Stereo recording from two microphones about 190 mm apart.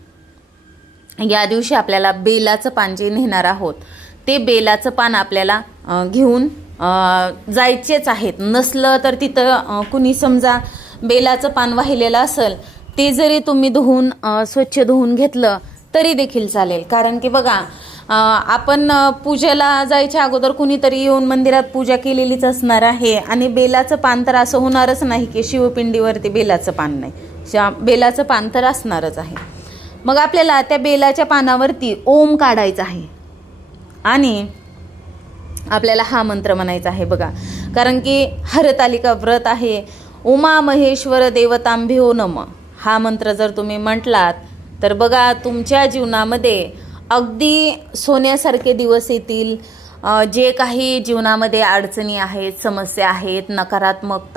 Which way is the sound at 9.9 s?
20° right (ahead or behind).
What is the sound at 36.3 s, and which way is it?
A woman's voice, 5° right (ahead or behind).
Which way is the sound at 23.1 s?
10° right (ahead or behind).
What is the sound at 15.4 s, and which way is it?
A woman's voice, 5° left (ahead or behind).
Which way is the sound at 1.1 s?
10° right (ahead or behind).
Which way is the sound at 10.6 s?
5° right (ahead or behind).